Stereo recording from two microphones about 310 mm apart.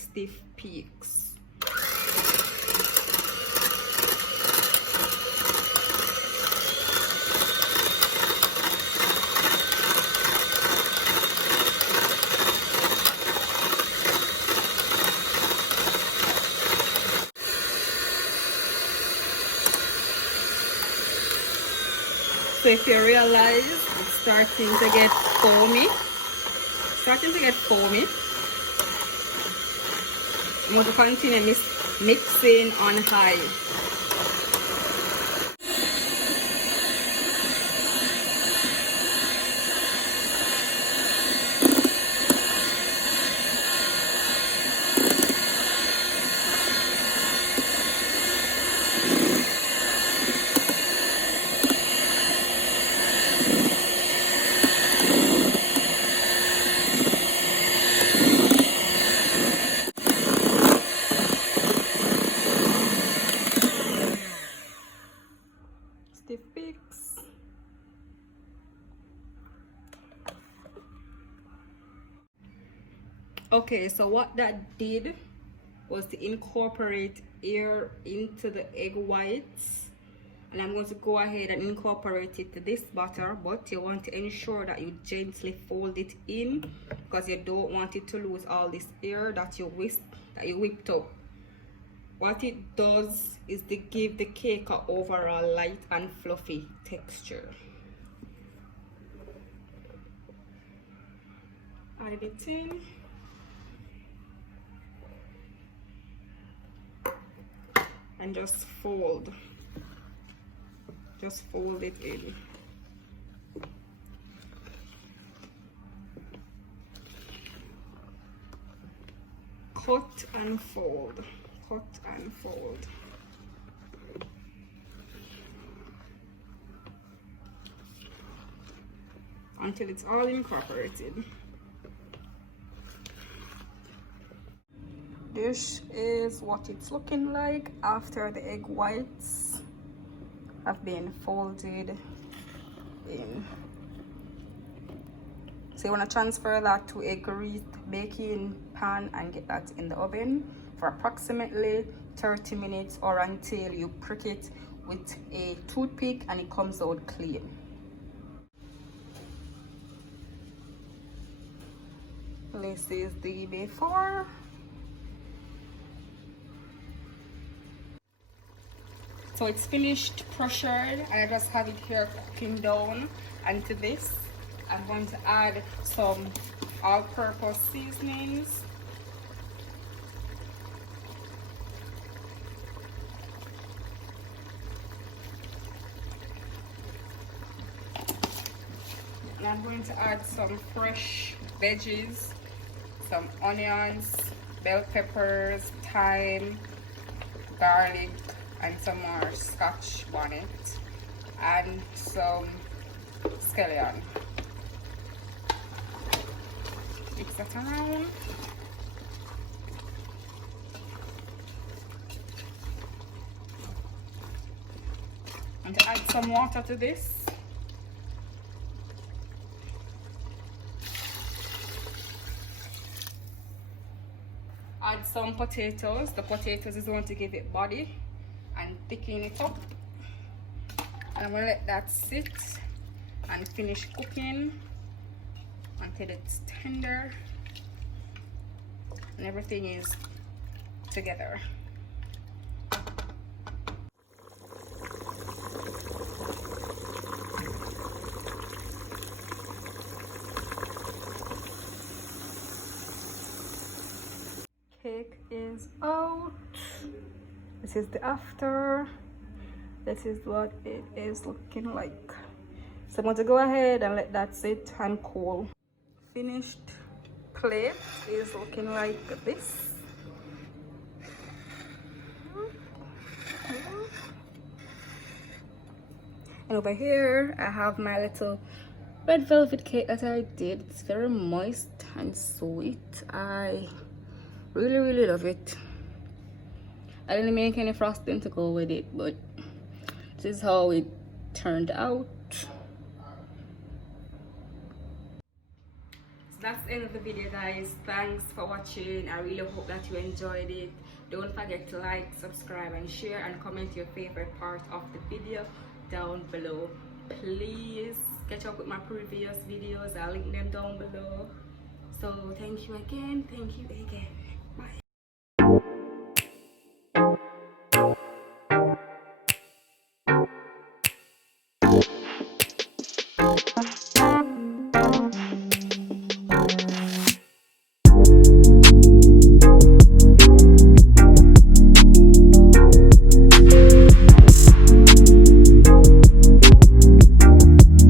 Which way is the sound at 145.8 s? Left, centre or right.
Centre.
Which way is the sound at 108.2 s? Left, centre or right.
Left.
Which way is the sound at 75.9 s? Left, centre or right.
Left.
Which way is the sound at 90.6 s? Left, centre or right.
Left.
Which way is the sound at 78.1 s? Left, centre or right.
Left.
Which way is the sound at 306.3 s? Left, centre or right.
Centre.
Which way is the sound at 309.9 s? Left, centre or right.
Centre.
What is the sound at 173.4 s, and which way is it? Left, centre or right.
Speech, left.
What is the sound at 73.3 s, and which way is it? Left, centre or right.
Speech, left.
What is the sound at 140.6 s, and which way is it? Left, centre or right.
A woman's voice, centre.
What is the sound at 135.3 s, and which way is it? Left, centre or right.
A woman's voice, centre.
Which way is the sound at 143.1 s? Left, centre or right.
Centre.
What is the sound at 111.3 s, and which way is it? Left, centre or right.
Speech, left.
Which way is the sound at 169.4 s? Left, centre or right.
Centre.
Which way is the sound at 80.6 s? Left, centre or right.
Left.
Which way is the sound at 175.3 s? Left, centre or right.
Left.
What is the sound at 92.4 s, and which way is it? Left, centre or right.
A woman's voice, left.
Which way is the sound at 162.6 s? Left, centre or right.
Centre.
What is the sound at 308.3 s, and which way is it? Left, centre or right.
A woman's voice, centre.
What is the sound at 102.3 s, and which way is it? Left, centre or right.
A woman's voice, left.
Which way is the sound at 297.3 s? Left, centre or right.
Centre.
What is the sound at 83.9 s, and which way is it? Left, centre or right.
Speech, left.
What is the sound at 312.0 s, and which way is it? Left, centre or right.
A woman's voice, centre.